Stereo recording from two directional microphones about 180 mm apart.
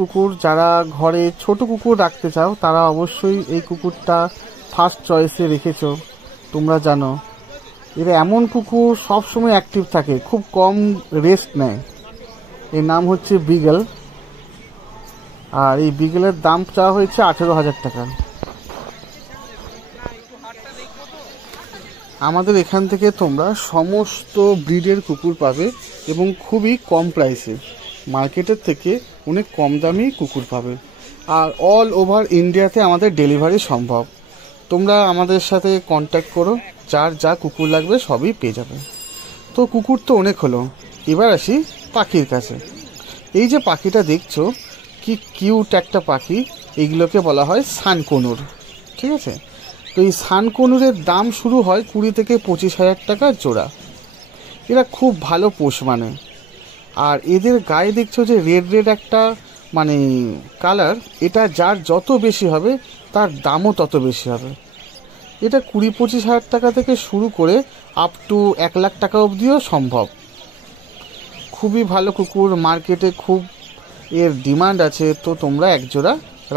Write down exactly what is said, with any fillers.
কুকুর যারা ঘরে ছোট কুকুর রাখতে চাও তারা অবশ্যই এই কুকুরটা ফার্স্ট চয়েসে রেখেছো। তোমরা জানো এরা এমন কুকুর সবসময় অ্যাক্টিভ থাকে, খুব কম রেস্ট নেয়। এর নাম হচ্ছে বিগল, আর এই বিগলের দাম চাওয়া হয়েছে আঠেরো হাজার টাকা। আমাদের এখান থেকে তোমরা সমস্ত ব্রিডের কুকুর পাবে এবং খুবই কম প্রাইসে, মার্কেটের থেকে অনেক কম দামি কুকুর পাবে। আর অল ওভার ইন্ডিয়াতে আমাদের ডেলিভারি সম্ভব। তোমরা আমাদের সাথে কন্ট্যাক্ট করো, যার যা কুকুর লাগবে সবই পেয়ে যাবে। তো কুকুর তো অনেক হলো, এবার আসি পাখির কাছে। এই যে পাখিটা দেখছো কি কিউট একটা পাখি, এইগুলোকে বলা হয় সানকনুর, ঠিক আছে। তো এই সানকনুরের দাম শুরু হয় কুড়ি থেকে পঁচিশ হাজার টাকা জোড়া। এরা খুব ভালো পোষ মানে, আর এদের গায়ে দেখছো যে রেড রেড একটা মানে কালার, এটা যার যত বেশি হবে তার দামও তত বেশি হবে। এটা কুড়ি পঁচিশ হাজার টাকা থেকে শুরু করে আপ টু এক লাখ টাকা অবধিও সম্ভব। খুবই ভালো কুকুর, মার্কেটে খুব এর ডিমান্ড আছে, তো তোমরা এক জোড়া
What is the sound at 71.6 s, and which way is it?
Speech, 35° right (ahead or behind).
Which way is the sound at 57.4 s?
35° right (ahead or behind).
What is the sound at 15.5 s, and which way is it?
Speech, 15° right (ahead or behind).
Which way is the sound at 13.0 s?
10° right (ahead or behind).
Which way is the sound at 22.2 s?
25° right (ahead or behind).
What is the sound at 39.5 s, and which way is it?
Speech, 30° right (ahead or behind).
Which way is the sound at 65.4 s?
35° right (ahead or behind).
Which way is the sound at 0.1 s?
10° right (ahead or behind).